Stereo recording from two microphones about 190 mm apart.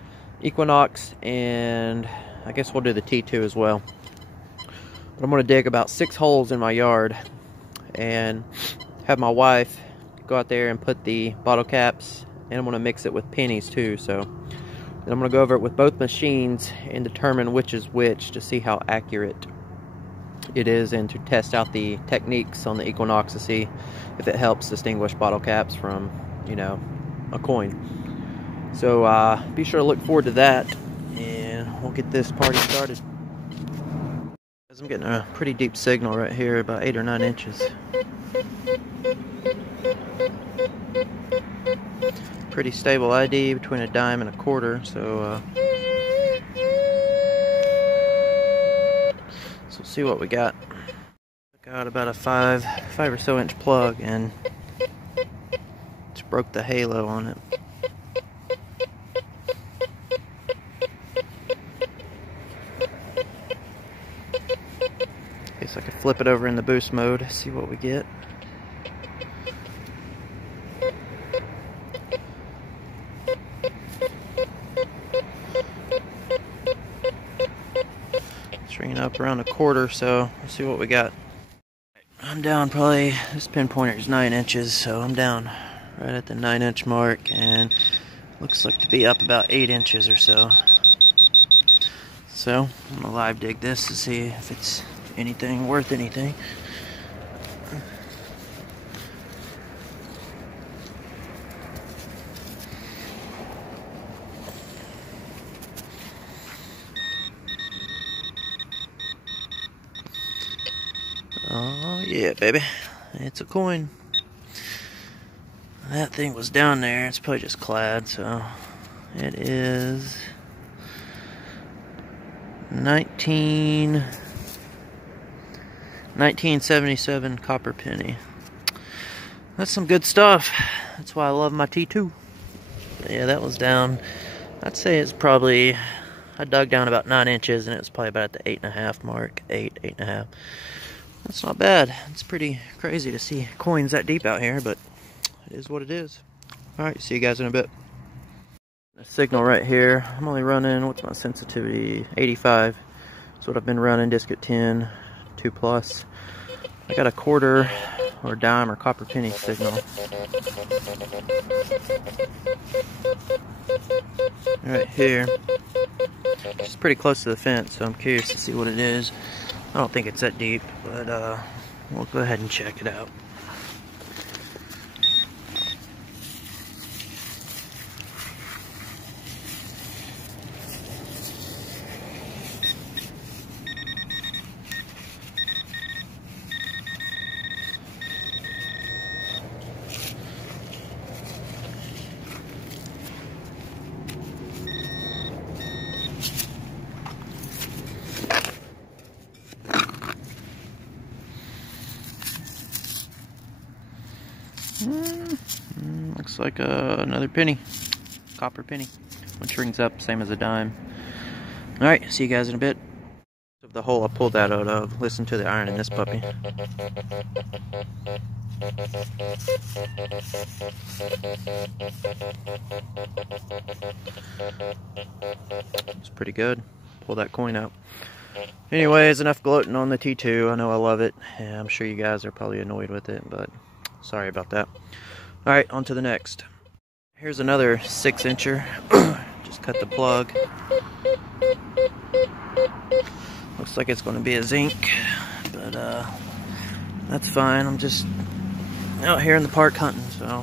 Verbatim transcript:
Equinox, and I guess we'll do the T two as well. But I'm going to dig about six holes in my yard and have my wife go out there and put the bottle caps, and I'm going to mix it with pennies too. So then I'm going to go over it with both machines and determine which is which to see how accurate it is, and to test out the techniques on the Equinox to see if it helps distinguish bottle caps from, you know, a coin. So uh, be sure to look forward to that, and we'll get this party started. I'm getting a pretty deep signal right here, about eight or nine inches. Pretty stable I D between a dime and a quarter, so uh, so we'll see what we got. Got about a five, five or so inch plug, and just broke the halo on it. Guess I could flip it over in the boost mode, see what we get. It's ringing up around a quarter, so let's see what we got. I'm down probably, this pin pointer is nine inches, so I'm down right at the nine inch mark, and looks like to be up about eight inches or so. So I'm gonna live dig this to see if it's anything worth anything. Oh yeah, baby, it's a coin. That thing was down there. It's probably just clad, so it is nineteen seventy-seven copper penny. That's some good stuff. That's why I love my T two. But yeah, that was down. I'd say it's probably, I dug down about nine inches, and it was probably about at the eight and a half mark. Eight, eight and a half. That's not bad. It's pretty crazy to see coins that deep out here, but it is what it is. Alright, see you guys in a bit. A signal right here. I'm only running, what's my sensitivity? eighty-five. That's what I've been running, disc at ten, two plus. I got a quarter or dime or copper penny signal. Right here. It's pretty close to the fence, so I'm curious to see what it is. I don't think it's that deep, but uh, we'll go ahead and check it out. Mm, looks like uh, another penny, copper penny, which rings up same as a dime. Alright, see you guys in a bit. The hole I pulled that out of, listen to the iron in this puppy. It's pretty good. Pull that coin out. Anyways, enough gloating on the T two. I know I love it, and I'm sure you guys are probably annoyed with it, but sorry about that. Alright, on to the next. Here's another six incher. Just cut the plug. Looks like it's going to be a zinc, but uh, that's fine. I'm just out here in the park hunting, so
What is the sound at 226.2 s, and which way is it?
Speech, centre (ahead or behind).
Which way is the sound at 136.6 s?
10° right (ahead or behind).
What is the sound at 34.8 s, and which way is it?
Speech, centre (ahead or behind).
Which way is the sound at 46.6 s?
45° left (ahead or behind).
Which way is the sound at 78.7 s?
5° left (ahead or behind).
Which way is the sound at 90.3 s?
15° right (ahead or behind).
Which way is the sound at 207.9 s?
5° left (ahead or behind).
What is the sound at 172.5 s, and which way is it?
Speech, 5° right (ahead or behind).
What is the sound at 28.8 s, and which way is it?
Speech, 5° left (ahead or behind).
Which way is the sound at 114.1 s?
Centre (ahead or behind).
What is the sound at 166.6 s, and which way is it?
Speech, 5° left (ahead or behind).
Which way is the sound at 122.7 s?
5° left (ahead or behind).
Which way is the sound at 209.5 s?
10° left (ahead or behind).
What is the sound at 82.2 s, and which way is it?
Speech, centre (ahead or behind).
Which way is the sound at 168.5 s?
20° left (ahead or behind).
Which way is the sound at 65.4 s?
5° left (ahead or behind).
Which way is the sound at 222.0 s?
40° left (ahead or behind).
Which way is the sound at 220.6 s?
20° left (ahead or behind).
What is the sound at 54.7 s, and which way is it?
Vehicle, 15° left (ahead or behind).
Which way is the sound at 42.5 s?
5° left (ahead or behind).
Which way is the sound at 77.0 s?
35° left (ahead or behind).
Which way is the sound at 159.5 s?
10° left (ahead or behind).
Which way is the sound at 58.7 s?
40° left (ahead or behind).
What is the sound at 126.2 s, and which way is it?
Speech, 5° left (ahead or behind).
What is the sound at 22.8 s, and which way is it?
Speech, 10° left (ahead or behind).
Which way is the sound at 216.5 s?
50° left (ahead or behind).